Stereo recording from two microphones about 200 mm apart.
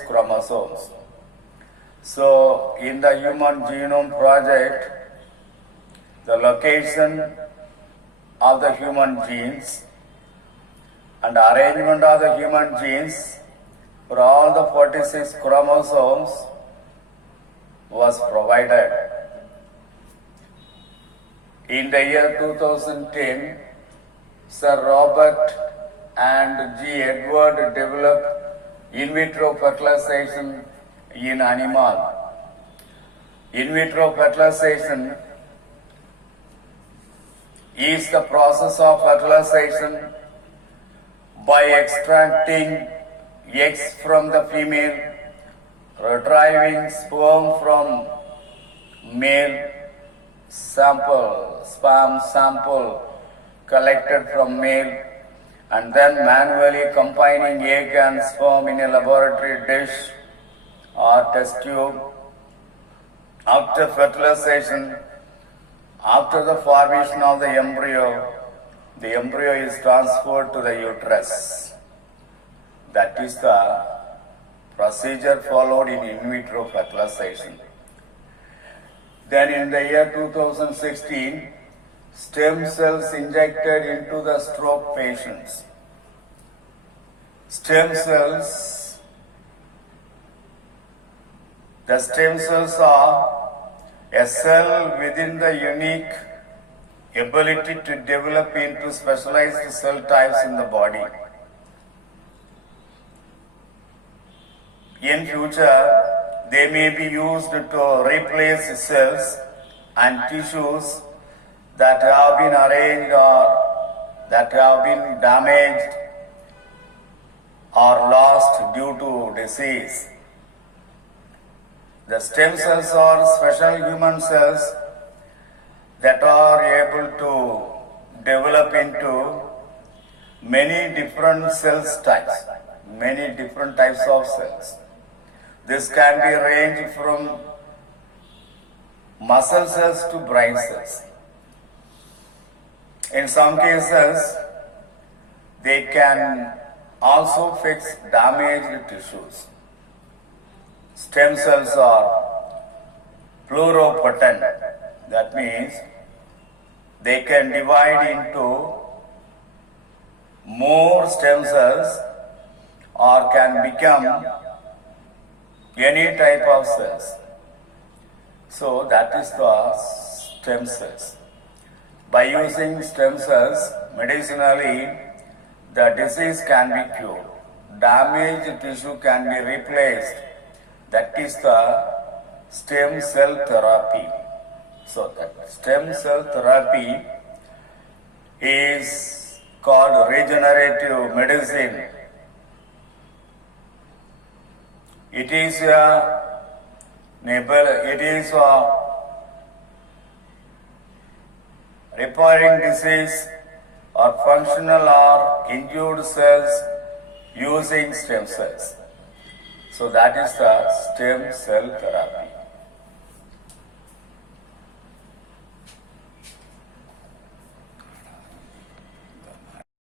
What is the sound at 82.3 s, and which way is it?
A man's voice, 55° right (ahead or behind).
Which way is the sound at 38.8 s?
50° right (ahead or behind).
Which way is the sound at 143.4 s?
50° right (ahead or behind).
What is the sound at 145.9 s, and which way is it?
A man's voice, 50° right (ahead or behind).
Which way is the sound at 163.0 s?
50° right (ahead or behind).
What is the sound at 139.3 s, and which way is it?
A man's voice, 50° right (ahead or behind).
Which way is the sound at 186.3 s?
50° right (ahead or behind).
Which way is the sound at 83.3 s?
50° right (ahead or behind).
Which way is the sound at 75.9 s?
55° right (ahead or behind).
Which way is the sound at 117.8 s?
50° right (ahead or behind).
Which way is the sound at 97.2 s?
50° right (ahead or behind).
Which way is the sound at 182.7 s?
50° right (ahead or behind).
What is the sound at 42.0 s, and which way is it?
Speech, 50° right (ahead or behind).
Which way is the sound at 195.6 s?
50° right (ahead or behind).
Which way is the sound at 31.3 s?
50° right (ahead or behind).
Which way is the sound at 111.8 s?
50° right (ahead or behind).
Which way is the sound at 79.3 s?
50° right (ahead or behind).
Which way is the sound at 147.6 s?
50° right (ahead or behind).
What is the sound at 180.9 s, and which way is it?
A man's voice, 45° right (ahead or behind).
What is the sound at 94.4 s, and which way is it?
Speech, 50° right (ahead or behind).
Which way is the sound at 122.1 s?
50° right (ahead or behind).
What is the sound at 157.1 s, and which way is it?
A man's voice, 50° right (ahead or behind).